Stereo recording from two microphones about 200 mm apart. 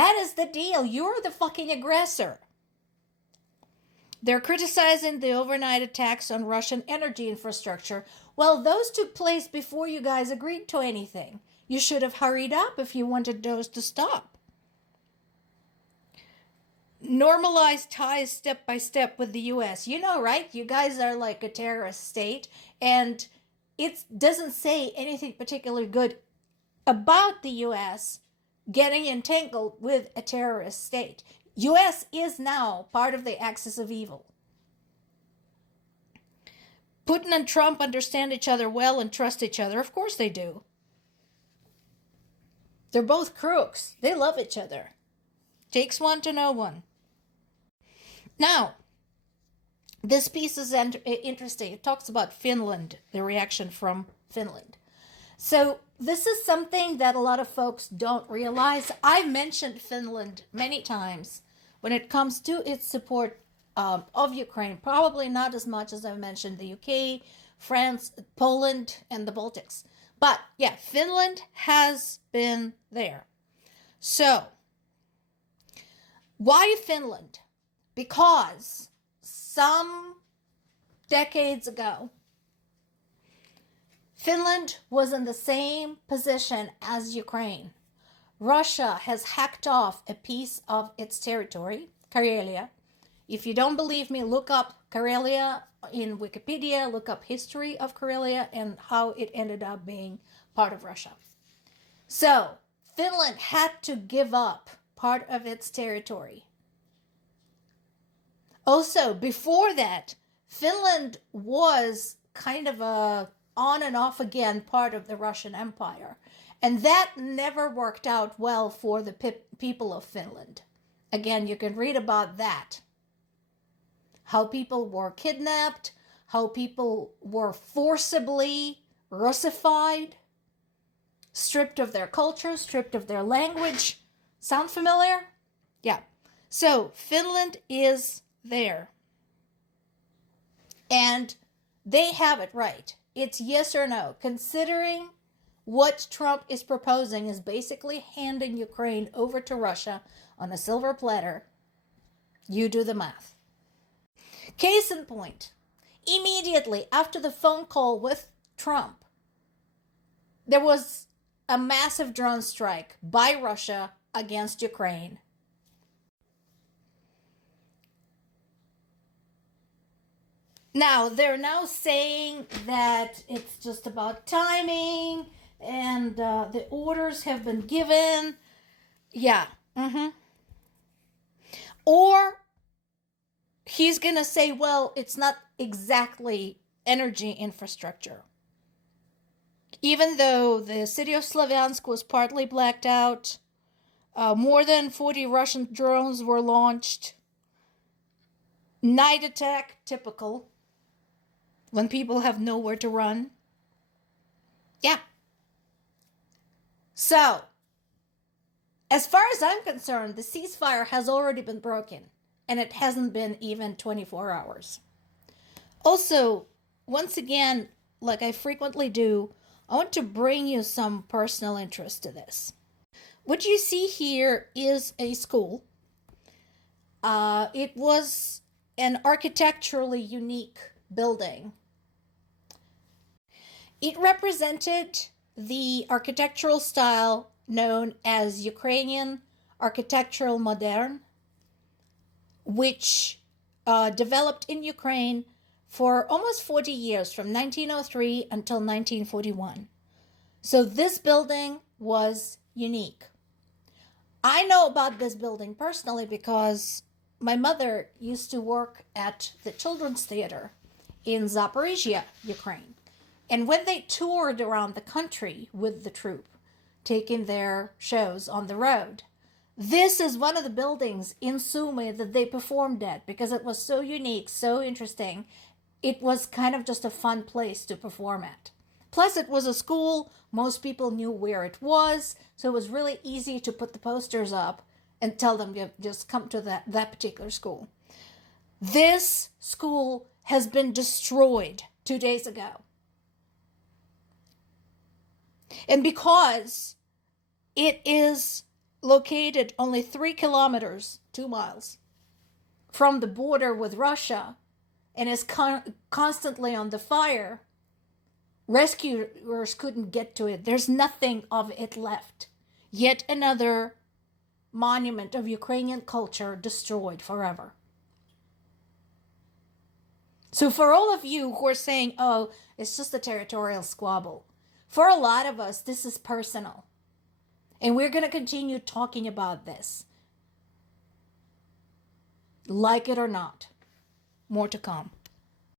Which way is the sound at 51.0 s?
35° left (ahead or behind).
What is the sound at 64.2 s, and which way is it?
A woman's voice, 30° left (ahead or behind).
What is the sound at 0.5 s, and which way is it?
A woman's voice, 30° left (ahead or behind).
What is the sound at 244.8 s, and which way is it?
A woman's voice, 35° left (ahead or behind).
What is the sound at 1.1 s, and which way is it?
A woman's voice, 15° left (ahead or behind).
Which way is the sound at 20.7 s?
20° left (ahead or behind).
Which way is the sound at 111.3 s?
35° left (ahead or behind).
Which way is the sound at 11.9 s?
30° left (ahead or behind).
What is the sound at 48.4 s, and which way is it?
Speech, 45° left (ahead or behind).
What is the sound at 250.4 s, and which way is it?
A woman's voice, 15° left (ahead or behind).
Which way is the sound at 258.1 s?
15° left (ahead or behind).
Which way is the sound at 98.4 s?
15° left (ahead or behind).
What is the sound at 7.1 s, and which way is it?
A woman's voice, 30° left (ahead or behind).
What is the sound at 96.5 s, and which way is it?
A woman's voice, 15° left (ahead or behind).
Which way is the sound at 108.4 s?
15° left (ahead or behind).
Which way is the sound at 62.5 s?
30° left (ahead or behind).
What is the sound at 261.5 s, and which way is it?
A woman's voice, 35° left (ahead or behind).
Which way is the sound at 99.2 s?
30° left (ahead or behind).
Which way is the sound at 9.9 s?
35° left (ahead or behind).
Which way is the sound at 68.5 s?
35° left (ahead or behind).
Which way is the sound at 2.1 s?
35° left (ahead or behind).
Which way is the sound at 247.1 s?
15° left (ahead or behind).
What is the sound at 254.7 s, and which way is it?
A woman's voice, 30° left (ahead or behind).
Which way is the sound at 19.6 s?
15° left (ahead or behind).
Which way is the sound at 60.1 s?
35° left (ahead or behind).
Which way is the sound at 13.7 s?
20° left (ahead or behind).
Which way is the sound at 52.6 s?
20° left (ahead or behind).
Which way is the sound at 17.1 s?
40° left (ahead or behind).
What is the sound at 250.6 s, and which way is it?
A woman's voice, 30° left (ahead or behind).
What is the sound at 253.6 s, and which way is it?
Whispering, 15° left (ahead or behind).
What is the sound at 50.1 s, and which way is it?
A woman's voice, 40° left (ahead or behind).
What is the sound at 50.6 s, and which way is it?
Speech, 20° left (ahead or behind).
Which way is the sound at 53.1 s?
40° left (ahead or behind).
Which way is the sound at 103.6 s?
15° left (ahead or behind).